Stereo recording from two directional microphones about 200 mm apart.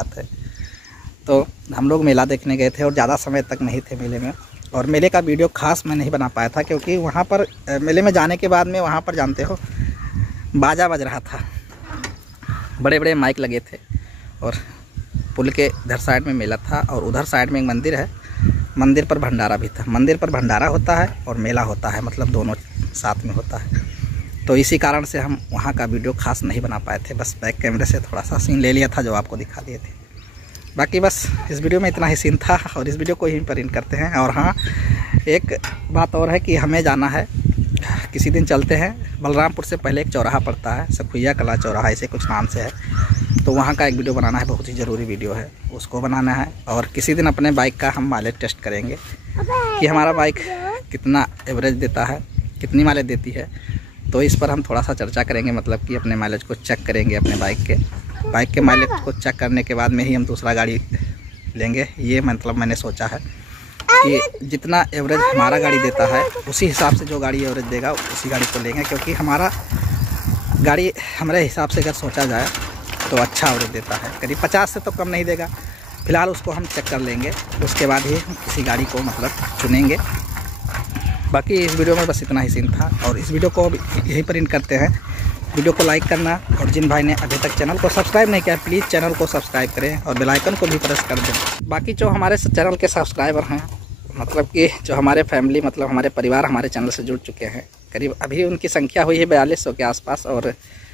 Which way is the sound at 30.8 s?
Centre (ahead or behind).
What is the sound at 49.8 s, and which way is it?
Speech, 5° right (ahead or behind).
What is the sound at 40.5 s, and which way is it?
Speech, centre (ahead or behind).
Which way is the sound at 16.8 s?
15° left (ahead or behind).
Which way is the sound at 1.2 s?
Centre (ahead or behind).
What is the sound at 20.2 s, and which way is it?
Speech, 5° right (ahead or behind).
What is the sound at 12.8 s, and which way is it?
Speech, centre (ahead or behind).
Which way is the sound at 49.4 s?
10° left (ahead or behind).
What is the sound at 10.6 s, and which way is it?
Speech, centre (ahead or behind).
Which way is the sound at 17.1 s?
Centre (ahead or behind).